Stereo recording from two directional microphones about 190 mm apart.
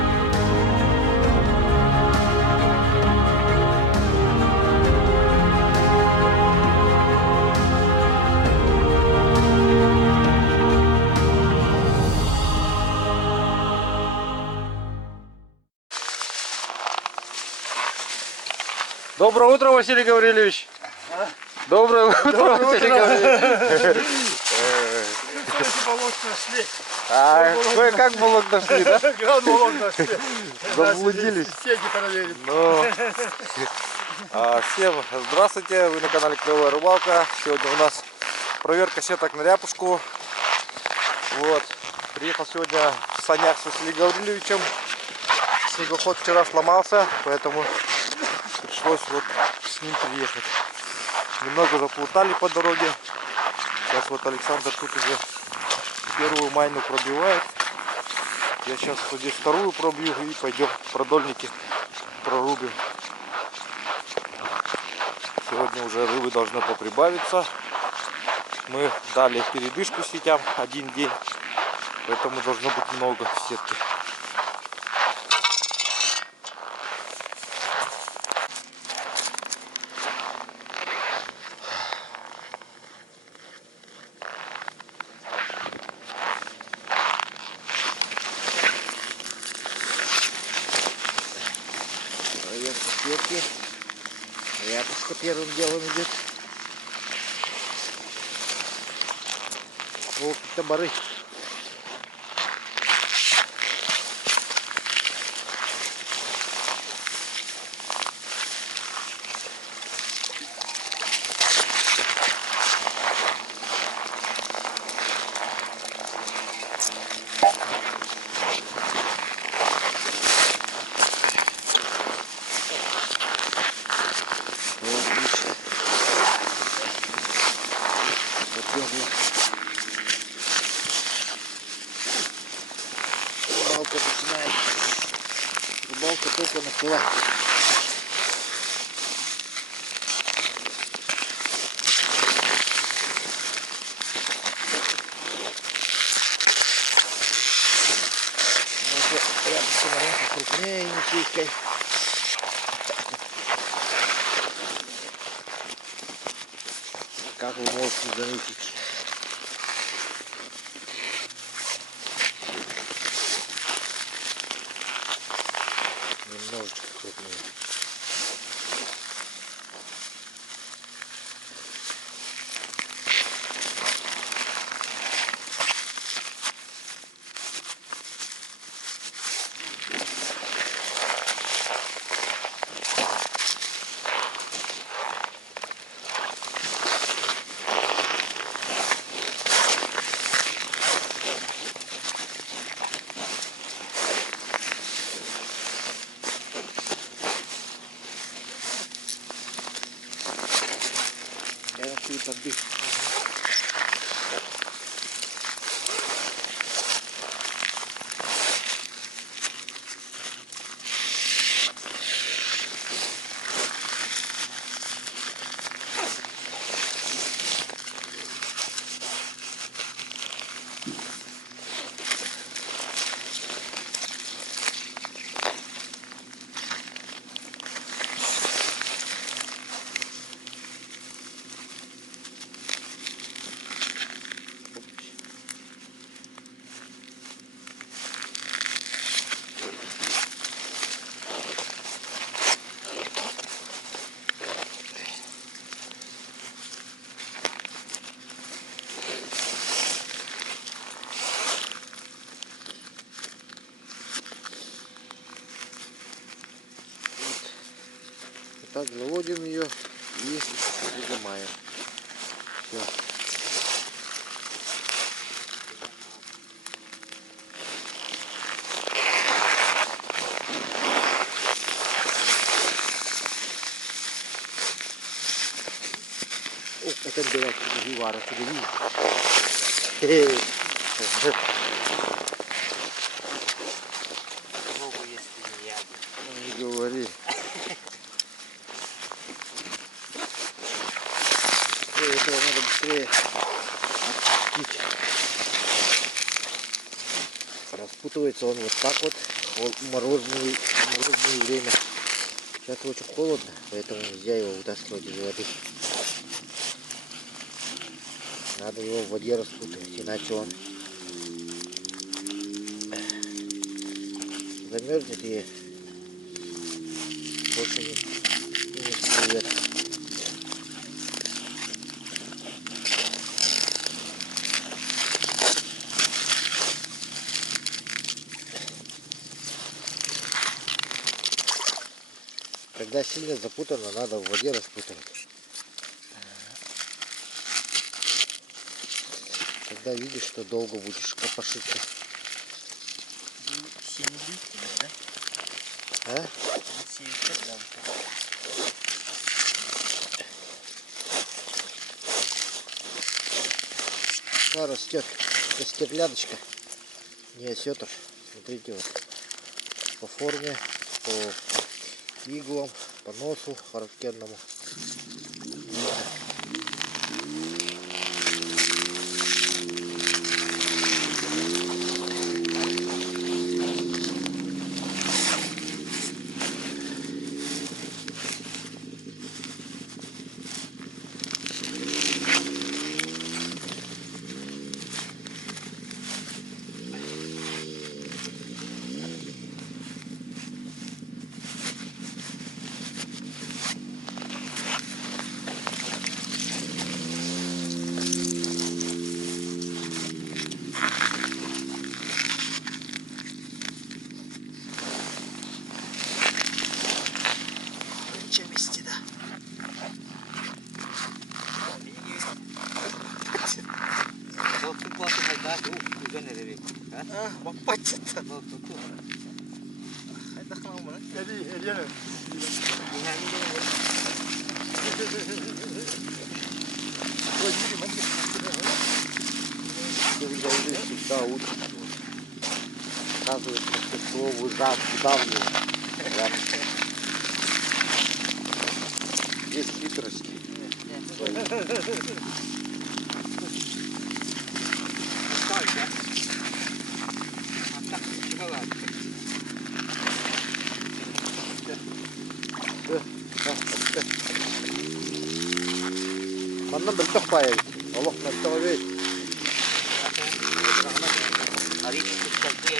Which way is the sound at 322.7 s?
5° left (ahead or behind).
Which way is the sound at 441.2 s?
5° left (ahead or behind).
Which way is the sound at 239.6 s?
5° left (ahead or behind).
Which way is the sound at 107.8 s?
5° left (ahead or behind).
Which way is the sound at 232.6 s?
5° left (ahead or behind).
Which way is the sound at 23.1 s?
5° left (ahead or behind).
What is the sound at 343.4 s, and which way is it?
Crumpling, 5° left (ahead or behind).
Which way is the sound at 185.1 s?
10° left (ahead or behind).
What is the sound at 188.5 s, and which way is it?
Walk, 5° left (ahead or behind).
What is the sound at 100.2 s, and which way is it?
Speech, 20° left (ahead or behind).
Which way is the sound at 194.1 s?
5° left (ahead or behind).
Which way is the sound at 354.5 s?
5° left (ahead or behind).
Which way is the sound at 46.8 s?
5° left (ahead or behind).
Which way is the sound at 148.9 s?
5° left (ahead or behind).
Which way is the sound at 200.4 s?
5° left (ahead or behind).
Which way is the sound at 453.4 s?
5° left (ahead or behind).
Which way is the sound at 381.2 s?
5° left (ahead or behind).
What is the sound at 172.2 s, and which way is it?
Crumpling, 5° left (ahead or behind).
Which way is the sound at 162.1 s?
5° left (ahead or behind).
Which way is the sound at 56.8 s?
5° left (ahead or behind).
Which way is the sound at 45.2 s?
5° left (ahead or behind).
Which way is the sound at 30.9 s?
20° left (ahead or behind).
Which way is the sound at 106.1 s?
5° left (ahead or behind).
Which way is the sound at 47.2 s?
20° left (ahead or behind).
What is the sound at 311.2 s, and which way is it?
Music, 5° left (ahead or behind).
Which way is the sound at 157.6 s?
5° left (ahead or behind).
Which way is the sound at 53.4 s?
5° left (ahead or behind).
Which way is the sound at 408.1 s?
5° left (ahead or behind).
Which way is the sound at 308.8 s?
5° left (ahead or behind).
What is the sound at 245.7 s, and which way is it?
Frying, 5° left (ahead or behind).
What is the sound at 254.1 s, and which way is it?
Patter, 5° left (ahead or behind).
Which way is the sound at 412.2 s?
5° left (ahead or behind).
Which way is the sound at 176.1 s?
5° left (ahead or behind).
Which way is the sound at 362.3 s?
10° left (ahead or behind).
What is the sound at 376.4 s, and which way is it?
Vehicle, 5° left (ahead or behind).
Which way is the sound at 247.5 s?
5° left (ahead or behind).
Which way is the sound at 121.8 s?
5° left (ahead or behind).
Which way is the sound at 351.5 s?
5° left (ahead or behind).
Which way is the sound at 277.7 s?
5° left (ahead or behind).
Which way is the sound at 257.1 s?
5° left (ahead or behind).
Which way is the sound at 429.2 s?
5° left (ahead or behind).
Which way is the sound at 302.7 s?
5° left (ahead or behind).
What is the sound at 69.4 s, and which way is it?
Speech, 5° left (ahead or behind).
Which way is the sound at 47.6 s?
5° left (ahead or behind).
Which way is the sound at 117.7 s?
15° left (ahead or behind).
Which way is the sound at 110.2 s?
5° left (ahead or behind).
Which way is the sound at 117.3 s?
5° left (ahead or behind).